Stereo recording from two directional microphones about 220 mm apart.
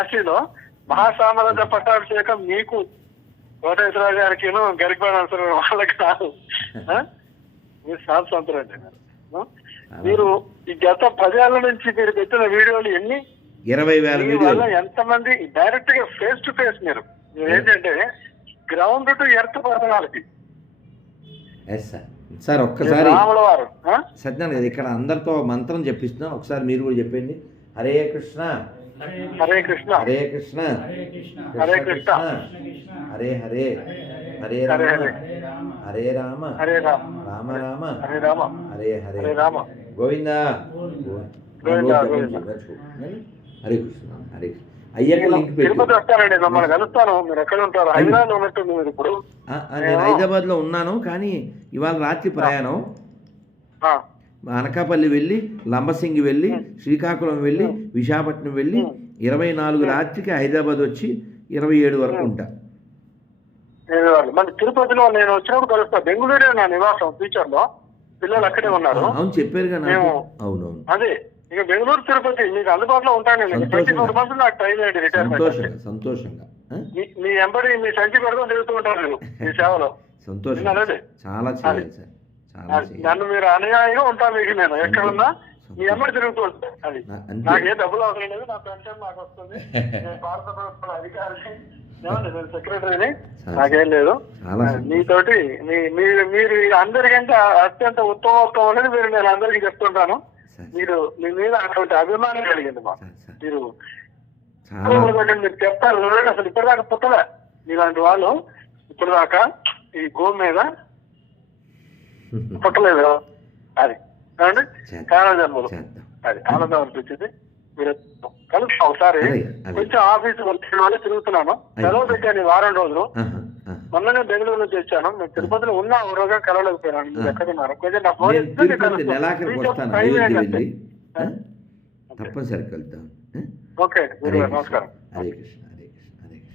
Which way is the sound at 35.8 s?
15° left (ahead or behind).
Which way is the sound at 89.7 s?
25° left (ahead or behind).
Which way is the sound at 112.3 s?
10° left (ahead or behind).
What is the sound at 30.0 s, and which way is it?
A man's voice, 15° left (ahead or behind).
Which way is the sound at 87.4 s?
5° left (ahead or behind).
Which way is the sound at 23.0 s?
Centre (ahead or behind).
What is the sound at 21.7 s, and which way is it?
A man's voice, 15° left (ahead or behind).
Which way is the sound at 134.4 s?
Centre (ahead or behind).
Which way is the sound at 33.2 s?
15° left (ahead or behind).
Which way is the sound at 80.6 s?
Centre (ahead or behind).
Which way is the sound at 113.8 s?
5° left (ahead or behind).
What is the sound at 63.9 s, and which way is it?
Speech, centre (ahead or behind).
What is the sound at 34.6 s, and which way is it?
A man's voice, centre (ahead or behind).